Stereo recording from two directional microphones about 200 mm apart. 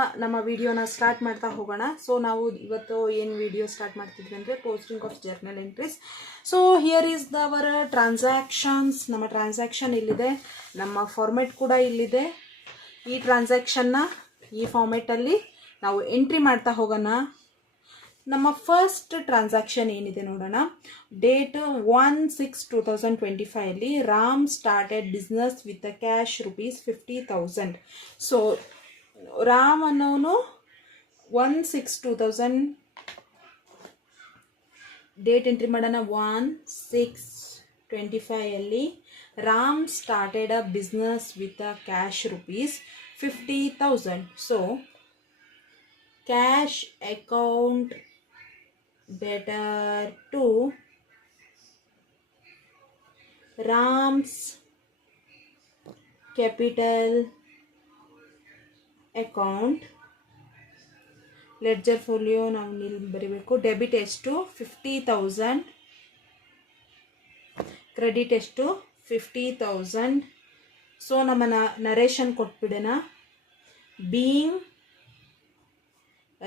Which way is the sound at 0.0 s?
15° left (ahead or behind).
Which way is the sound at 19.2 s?
30° left (ahead or behind).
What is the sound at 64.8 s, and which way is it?
Speech, 40° left (ahead or behind).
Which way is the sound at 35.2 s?
45° left (ahead or behind).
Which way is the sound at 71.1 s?
40° left (ahead or behind).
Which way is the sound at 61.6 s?
40° left (ahead or behind).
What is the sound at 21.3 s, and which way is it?
Speech, 40° left (ahead or behind).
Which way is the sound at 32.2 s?
45° left (ahead or behind).